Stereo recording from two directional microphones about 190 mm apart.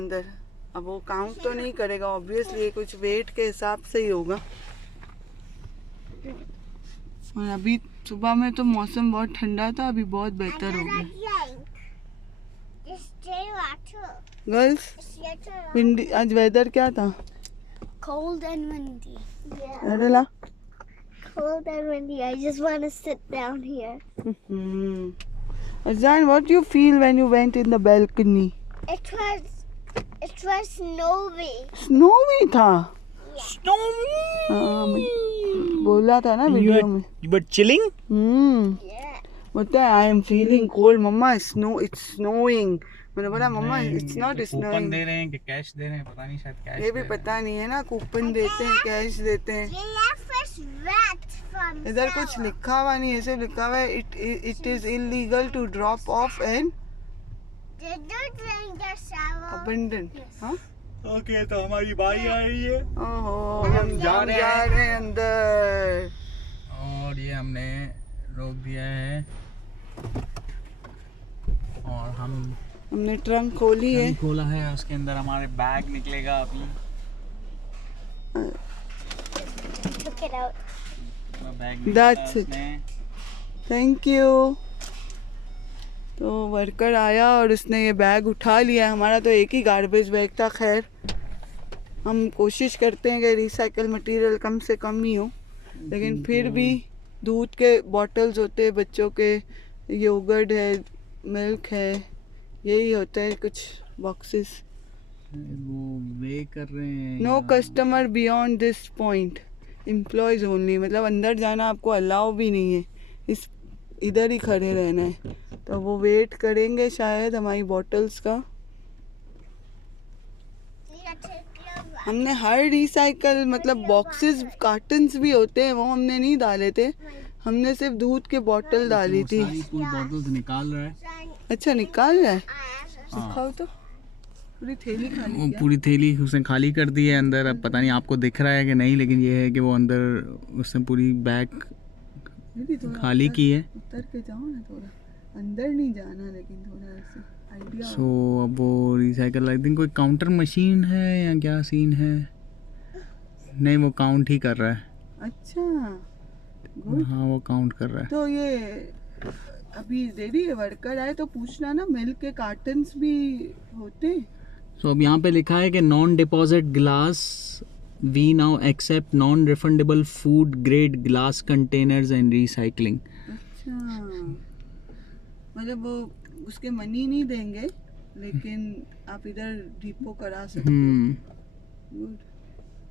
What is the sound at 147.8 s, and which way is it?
Speech, 50° left (ahead or behind).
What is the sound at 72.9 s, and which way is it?
Speech, 30° left (ahead or behind).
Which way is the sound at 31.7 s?
25° left (ahead or behind).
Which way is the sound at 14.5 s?
60° left (ahead or behind).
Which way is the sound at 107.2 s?
65° left (ahead or behind).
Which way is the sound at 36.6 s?
40° right (ahead or behind).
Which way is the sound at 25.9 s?
35° left (ahead or behind).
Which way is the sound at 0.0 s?
15° left (ahead or behind).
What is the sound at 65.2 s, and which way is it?
Speech, 5° left (ahead or behind).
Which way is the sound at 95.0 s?
30° left (ahead or behind).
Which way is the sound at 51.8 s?
25° left (ahead or behind).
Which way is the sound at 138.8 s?
35° left (ahead or behind).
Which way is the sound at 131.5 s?
55° left (ahead or behind).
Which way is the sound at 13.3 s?
Centre (ahead or behind).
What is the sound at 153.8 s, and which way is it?
Speech, 45° left (ahead or behind).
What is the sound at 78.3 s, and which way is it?
Speech, 25° left (ahead or behind).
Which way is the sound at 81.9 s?
45° left (ahead or behind).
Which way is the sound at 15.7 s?
40° left (ahead or behind).